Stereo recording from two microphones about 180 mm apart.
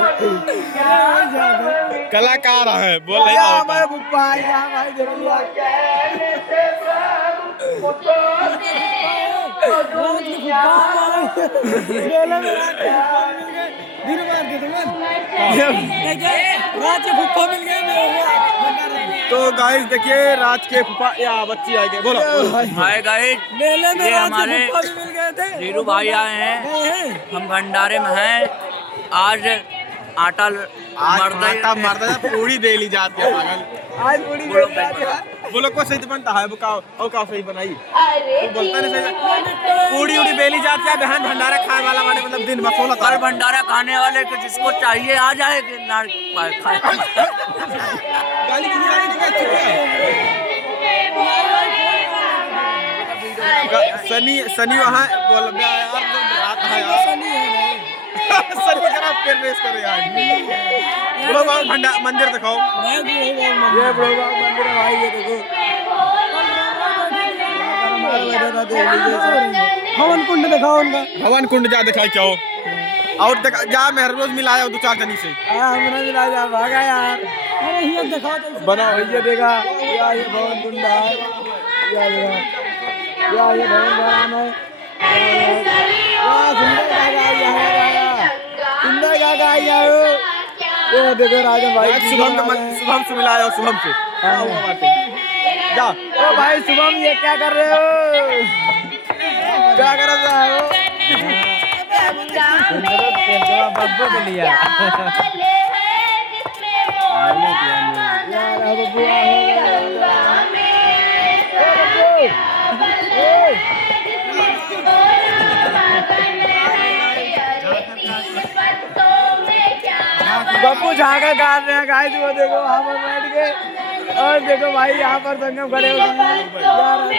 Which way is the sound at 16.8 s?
35° right (ahead or behind).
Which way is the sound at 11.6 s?
10° left (ahead or behind).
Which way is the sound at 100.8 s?
50° right (ahead or behind).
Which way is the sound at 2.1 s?
65° right (ahead or behind).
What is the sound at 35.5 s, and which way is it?
A man's voice, 30° right (ahead or behind).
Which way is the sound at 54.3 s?
15° right (ahead or behind).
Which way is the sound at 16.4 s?
60° right (ahead or behind).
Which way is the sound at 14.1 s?
85° right.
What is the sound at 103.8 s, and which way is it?
Speech, 25° right (ahead or behind).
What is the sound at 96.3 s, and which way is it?
Speech, 5° left (ahead or behind).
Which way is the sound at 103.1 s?
35° right (ahead or behind).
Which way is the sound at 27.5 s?
Centre (ahead or behind).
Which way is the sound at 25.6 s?
5° left (ahead or behind).